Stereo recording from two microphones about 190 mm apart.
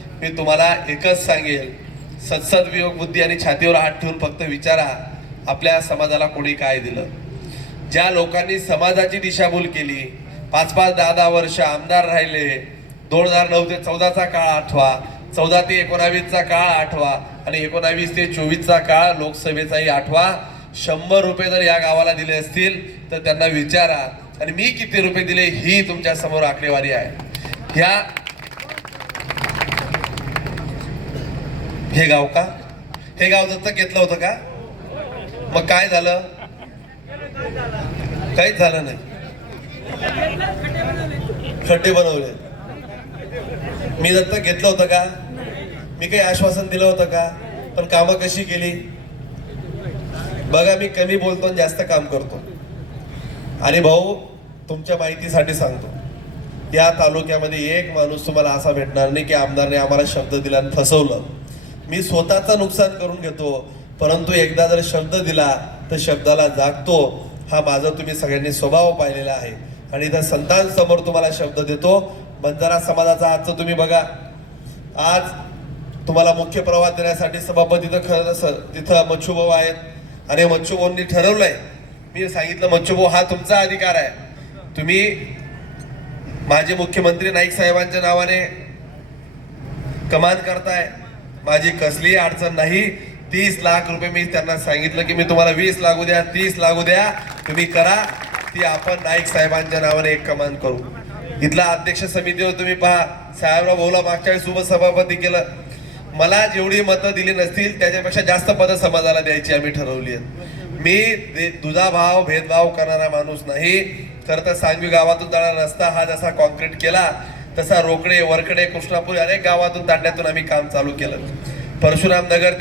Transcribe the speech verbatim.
मी तुम्हाला एकच सांगेल, सत्सद वियोग बुद्धी आणि छातीवर हात ठेवून फक्त विचारा, आपल्या समाजाला कोणी काय दिलं? ज्या लोकांनी समाजाची दिशाभूल केली, पाच पाच दहा दहा वर्ष आमदार राहिले, दोन हजार नऊ ते चौदाचा काळ आठवा, चौदा ते एकोणावीसचा काळ आठवा आणि एकोणावीस ते चोवीसचा काळ लोकसभेचाही आठवा. शंभर रुपये जर या गावाला दिले असतील तर त्यांना विचारा, आणि मी किती रुपये दिले ही तुमच्या समोर आकडेवारी आहे. ह्या हे गाव का हे गाव दत्तक घेतलं होतं का? मग काय झालं? काहीच झालं नाही. खड्डे बनवले. मी दत्तक घेतलं होतं का? मी काही आश्वासन दिलं होतं का? पण कामं कशी केली बघा. मी कमी बोलतो आणि जास्त काम करतो. आणि भाऊ, तुमच्या माहितीसाठी सांगतो, या तालुक्यामध्ये एक माणूस तुम्हाला असा भेटणार नाही की आमदारने आम्हाला शब्द दिला आणि फसवलं. मी स्वतःचं नुकसान करून घेतो, परंतु एकदा जर शब्द दिला तर शब्दाला जागतो. हा माझा तुम्ही सगळ्यांनी स्वभाव पाहिलेला आहे. आणि त्या संतांसमोर तुम्हाला शब्द देतो. बंजारा समाजाचा आजचं तुम्ही बघा, आज तुम्हाला मुख्य प्रवाह देण्यासाठी सभापती तिथं तिथं मच्छूभाऊ आहेत आणि मच्छूभाऊंनी ठरवलंय. मी सांगितलं मच्छूभाऊ हा तुमचा अधिकार आहे, तुम्ही माझे मुख्यमंत्री नाईक साहेबांच्या नावाने कमान करताय, माझी कसलीही अडचण नाही. तीस लाख रुपये मी त्यांना सांगितलं की मी तुम्हाला वीस लागू द्या, तीस लागू द्या, तुम्ही करा. ती आपण नाईक साहेबांच्या नावाने एक कमान करू. इथला अध्यक्ष समितीवर तुम्ही पहा, साहेबराव भाऊला मागच्या वेळेस उपसभापती केलं. मला जेवढी मतं दिली नसतील त्याच्यापेक्षा जास्त पदं समाजाला द्यायची आम्ही ठरवली आहेत. मी दुधाभाव भेदभाव करणारा माणूस नाही. खरं तर सांगवी गावातून जाणारा रस्ता हा जसा कॉन्क्रीट केला तसा रोकडे, वरकडे, कृष्णापूर अनेक गावातून तांड्यातून आम्ही काम चालू केलं. परशुराम नगर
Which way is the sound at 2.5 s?
70° left (ahead or behind).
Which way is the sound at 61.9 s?
40° left (ahead or behind).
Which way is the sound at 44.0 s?
40° left (ahead or behind).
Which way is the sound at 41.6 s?
40° left (ahead or behind).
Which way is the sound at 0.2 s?
70° left (ahead or behind).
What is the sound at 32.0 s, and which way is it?
A man's voice, 40° left (ahead or behind).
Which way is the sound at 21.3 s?
70° left (ahead or behind).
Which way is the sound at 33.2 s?
70° left (ahead or behind).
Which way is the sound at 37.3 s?
60° right (ahead or behind).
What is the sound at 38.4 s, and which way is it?
A man's voice, 40° left (ahead or behind).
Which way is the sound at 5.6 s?
35° left (ahead or behind).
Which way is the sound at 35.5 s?
70° left (ahead or behind).